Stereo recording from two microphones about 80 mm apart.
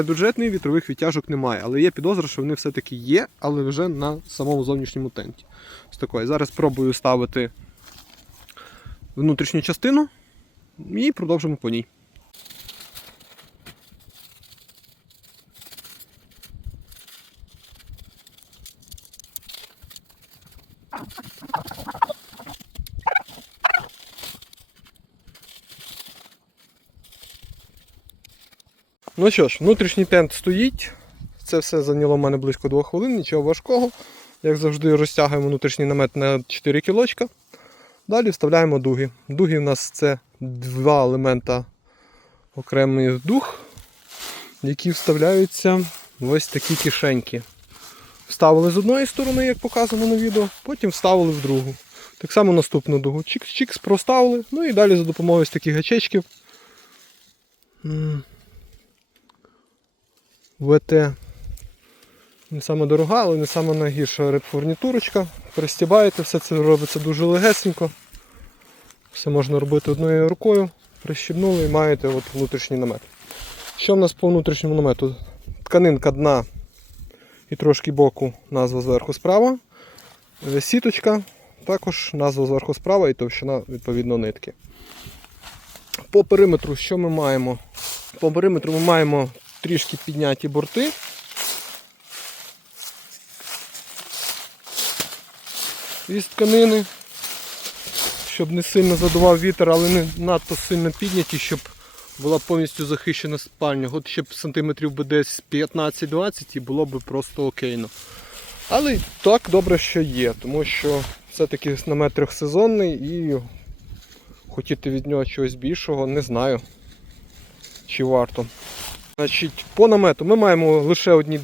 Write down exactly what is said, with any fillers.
Бюджетний вітрових відтяжок немає, але є підозра, що вони все-таки є, але вже на самому зовнішньому тенті. Ось такої. Зараз спробую ставити внутрішню частину і продовжимо по ній. Ну що ж, внутрішній тент стоїть, це все зайняло в мене близько двох хвилин, нічого важкого. Як завжди, розтягуємо внутрішній намет на чотири кілочка. Далі вставляємо дуги. Дуги у нас це два елемента окремий дуг, які вставляються в ось такі кишеньки. Вставили з одної сторони, як показано на відео, потім вставили в другу. Так само наступну дугу. Чикс-чикс, проставили, ну і далі за допомогою ось таких гачечків ВТ не саме дорога, але не саме найгірша редфурнітурочка. Пристібаєте, все це робиться дуже легесенько. Все можна робити одною рукою. Прищібнули і маєте от внутрішній намет. Що в нас по внутрішньому намету? Тканинка дна і трошки боку, назва зверху справа. Сіточка, також назва зверху справа і товщина відповідно нитки. По периметру що ми маємо? По периметру ми маємо трішки підняті борти. Із тканини, щоб не сильно задував вітер, але не надто сильно підняті, щоб була повністю захищена спальня. От ще б сантиметрів би десь п'ятнадцять-двадцять і було б просто окейно. Але так добре, що є, тому що все-таки намет трьохсезонний і хотіти від нього чогось більшого, не знаю, чи варто. Значить, по намету ми маємо лише одні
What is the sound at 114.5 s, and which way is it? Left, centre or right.
Speech, left.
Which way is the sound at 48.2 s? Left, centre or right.
Left.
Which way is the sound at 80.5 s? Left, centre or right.
Left.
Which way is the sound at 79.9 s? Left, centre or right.
Centre.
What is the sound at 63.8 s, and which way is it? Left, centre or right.
Speech, left.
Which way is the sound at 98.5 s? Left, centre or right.
Centre.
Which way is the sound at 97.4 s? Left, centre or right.
Centre.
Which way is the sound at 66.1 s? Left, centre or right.
Left.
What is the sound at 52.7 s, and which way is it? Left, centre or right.
Speech, left.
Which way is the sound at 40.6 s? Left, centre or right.
Left.